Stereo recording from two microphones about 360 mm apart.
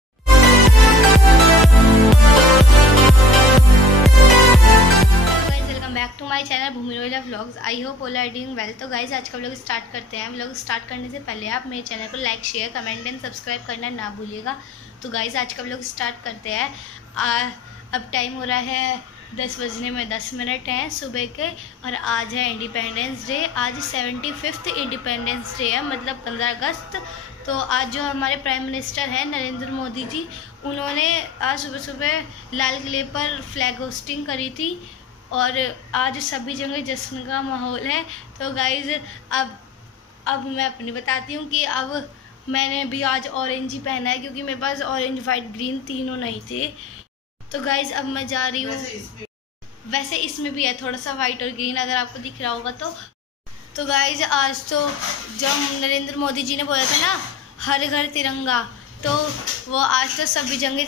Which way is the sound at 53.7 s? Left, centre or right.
Left.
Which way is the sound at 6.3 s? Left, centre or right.
Left.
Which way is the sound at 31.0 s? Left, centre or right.
Left.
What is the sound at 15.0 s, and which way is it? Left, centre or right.
A woman's voice, left.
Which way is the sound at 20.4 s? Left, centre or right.
Left.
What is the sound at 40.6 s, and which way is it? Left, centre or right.
A woman's voice, left.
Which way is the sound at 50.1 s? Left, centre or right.
Left.